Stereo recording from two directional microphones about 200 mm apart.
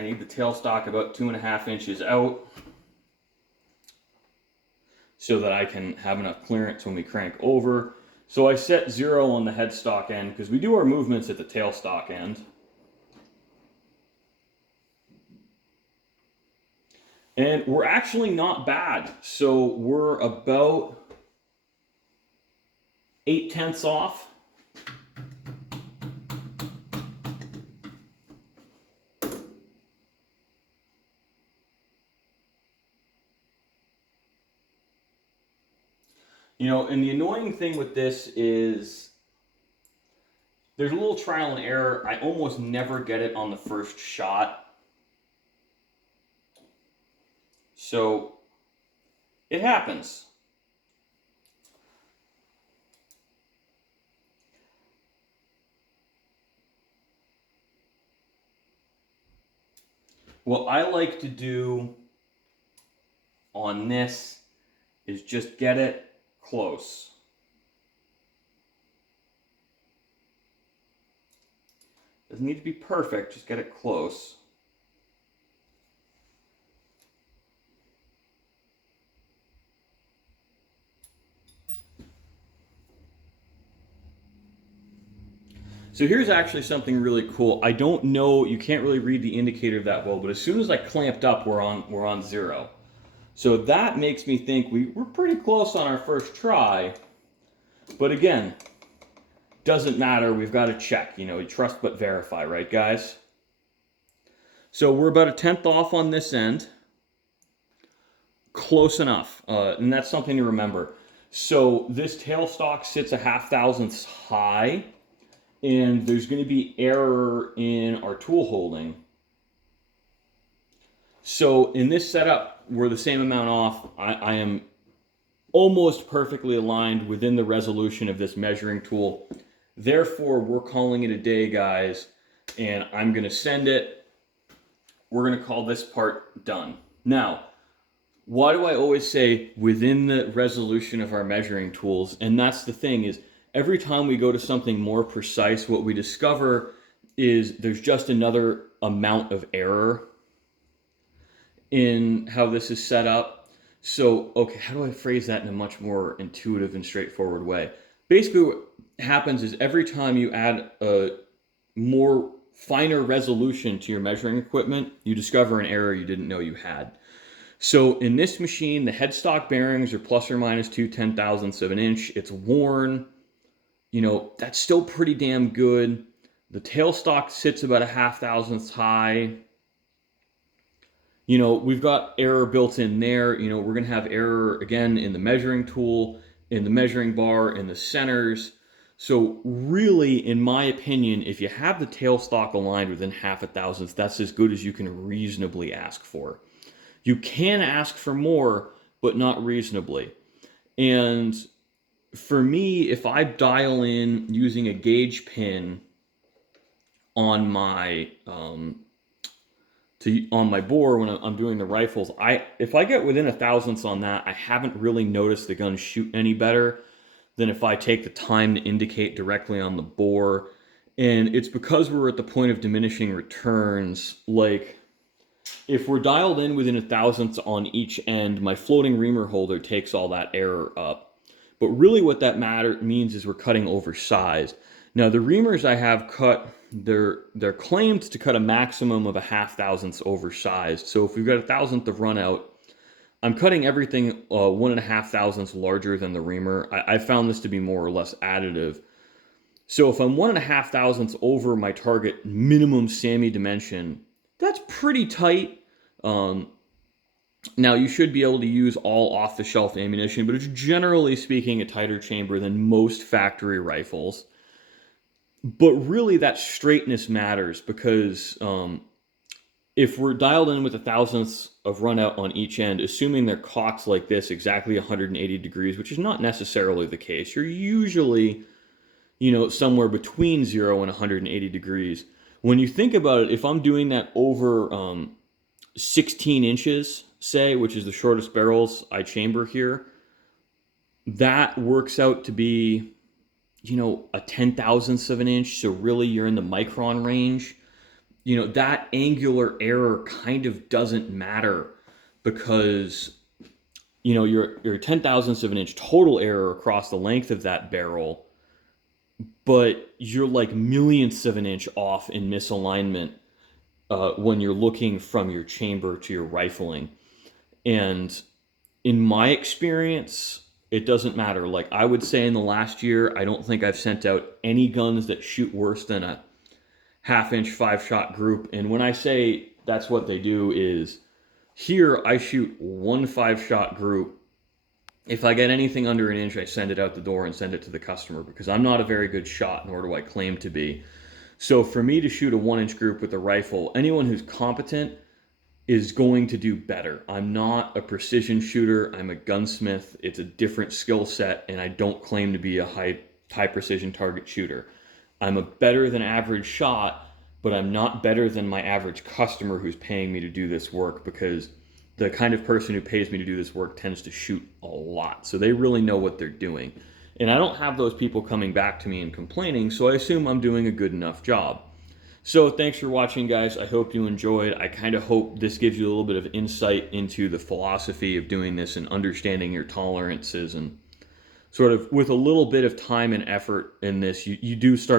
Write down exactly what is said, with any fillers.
I need the tailstock about two and a half inches out so that I can have enough clearance when we crank over. So I set zero on the headstock end because we do our movements at the tailstock end. And we're actually not bad. So we're about eight tenths off. You know, and the annoying thing with this is there's a little trial and error. I almost never get it on the first shot. So it happens. What I like to do on this is just get it close. Doesn't need to be perfect, just get it close. So here's actually something really cool. I don't know, you can't really read the indicator that well, but as soon as I clamped up, we're on, we're on zero. So that makes me think we, we're pretty close on our first try. But again, doesn't matter, we've got to check. You know, you trust but verify, right guys? So we're about a tenth off on this end. Close enough, uh, and that's something to remember. So this tailstock sits a half thousandths high, and there's going to be error in our tool holding. So in this setup, we're the same amount off. I, I am almost perfectly aligned within the resolution of this measuring tool. Therefore, we're calling it a day, guys, and I'm going to send it. We're going to call this part done. Now, why do I always say within the resolution of our measuring tools? And that's the thing is, every time we go to something more precise, what we discover is there's just another amount of error in how this is set up. So, okay, how do I phrase that in a much more intuitive and straightforward way? Basically what happens is every time you add a more finer resolution to your measuring equipment, you discover an error you didn't know you had. So in this machine, the headstock bearings are plus or minus two ten thousandths of an inch. It's worn. You know, that's still pretty damn good. The tailstock sits about a half thousandths high. You know, we've got error built in there. You know, we're going to have error again in the measuring tool, in the measuring bar, in the centers. So really, in my opinion, if you have the tailstock aligned within half a thousandth, that's as good as you can reasonably ask for. You can ask for more, but not reasonably. And For me, if I dial in using a gauge pin on my um, to on my bore when I'm doing the rifles, I if I get within a thousandths on that, I haven't really noticed the gun shoot any better than if I take the time to indicate directly on the bore. And it's because we're at the point of diminishing returns. Like, if we're dialed in within a thousandths on each end, my floating reamer holder takes all that error up. But really what that matter means is we're cutting oversized. Now the reamers I have cut, they're, they're claimed to cut a maximum of a half thousandths oversized. So if we've got a thousandth of run out, I'm cutting everything uh, one and a half thousandths larger than the reamer. I, I found this to be more or less additive. So if I'm one and a half thousandths over my target minimum S A M I dimension, that's pretty tight. Um, now you should be able to use all off-the-shelf ammunition, but it's generally speaking a tighter chamber than most factory rifles. But really that straightness matters, because um, if we're dialed in with a thousandths of run out on each end, assuming they're cocked like this, exactly one hundred eighty degrees, which is not necessarily the case, you're usually, you know, somewhere between zero and one hundred eighty degrees. When you think about it, if I'm doing that over um, sixteen inches, say, which is the shortest barrels I chamber here, that works out to be, you know, a ten thousandths of an inch. So really you're in the micron range. You know, that angular error kind of doesn't matter, because, you know, you're, you're ten thousandths of an inch total error across the length of that barrel, but you're like millionths of an inch off in misalignment uh, when you're looking from your chamber to your rifling. And in my experience, it doesn't matter. Like, I would say in the last year, I don't think I've sent out any guns that shoot worse than a half inch five shot group. And when I say that's what they do, is here I shoot one five shot group. If I get anything under an inch, I send it out the door and send it to the customer, because I'm not a very good shot, nor do I claim to be. So for me to shoot a one inch group with a rifle, anyone who's competent is going to do better. I'm not a precision shooter. I'm a gunsmith. It's a different skill set, and I don't claim to be a high, high precision target shooter. I'm a better than average shot, but I'm not better than my average customer who's paying me to do this work, because the kind of person who pays me to do this work tends to shoot a lot. So they really know what they're doing. And I don't have those people coming back to me and complaining, so I assume I'm doing a good enough job. So thanks for watching, guys. I hope you enjoyed. I kind of hope this gives you a little bit of insight into the philosophy of doing this and understanding your tolerances. And sort of with a little bit of time and effort in this, you, you do start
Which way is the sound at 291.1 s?
40° right (ahead or behind).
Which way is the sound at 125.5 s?
35° right (ahead or behind).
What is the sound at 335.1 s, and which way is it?
Speech, 50° right (ahead or behind).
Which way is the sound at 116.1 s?
45° right (ahead or behind).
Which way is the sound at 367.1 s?
35° right (ahead or behind).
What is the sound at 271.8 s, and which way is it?
Speech, 35° right (ahead or behind).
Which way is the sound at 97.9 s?
45° right (ahead or behind).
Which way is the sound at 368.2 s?
40° right (ahead or behind).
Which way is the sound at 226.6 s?
40° right (ahead or behind).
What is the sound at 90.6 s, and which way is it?
Speech, 65° right (ahead or behind).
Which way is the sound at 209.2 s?
60° right (ahead or behind).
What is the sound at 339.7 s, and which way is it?
Speech, 50° right (ahead or behind).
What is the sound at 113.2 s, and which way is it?
Speech, 50° right (ahead or behind).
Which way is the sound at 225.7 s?
25° right (ahead or behind).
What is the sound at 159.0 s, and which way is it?
Speech, 50° right (ahead or behind).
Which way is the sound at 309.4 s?
40° right (ahead or behind).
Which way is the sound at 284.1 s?
20° right (ahead or behind).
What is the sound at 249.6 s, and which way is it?
Speech, 45° right (ahead or behind).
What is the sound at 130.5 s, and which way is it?
Speech, 60° right (ahead or behind).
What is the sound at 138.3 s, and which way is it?
Speech, 40° right (ahead or behind).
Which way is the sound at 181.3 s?
40° right (ahead or behind).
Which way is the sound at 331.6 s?
55° right (ahead or behind).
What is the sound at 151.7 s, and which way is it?
Speech, 50° right (ahead or behind).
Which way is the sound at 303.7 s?
35° right (ahead or behind).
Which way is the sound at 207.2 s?
60° right (ahead or behind).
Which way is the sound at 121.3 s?
55° right (ahead or behind).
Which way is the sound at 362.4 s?
50° right (ahead or behind).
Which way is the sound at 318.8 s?
35° right (ahead or behind).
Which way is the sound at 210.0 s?
55° right (ahead or behind).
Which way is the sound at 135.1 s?
40° right (ahead or behind).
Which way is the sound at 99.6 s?
45° right (ahead or behind).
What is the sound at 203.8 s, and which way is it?
Speech, 60° right (ahead or behind).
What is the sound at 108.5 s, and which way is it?
Speech, 65° right (ahead or behind).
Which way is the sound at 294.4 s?
45° right (ahead or behind).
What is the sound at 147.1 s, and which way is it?
Speech, 50° right (ahead or behind).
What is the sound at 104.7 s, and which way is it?
Speech, 55° right (ahead or behind).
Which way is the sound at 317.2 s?
40° right (ahead or behind).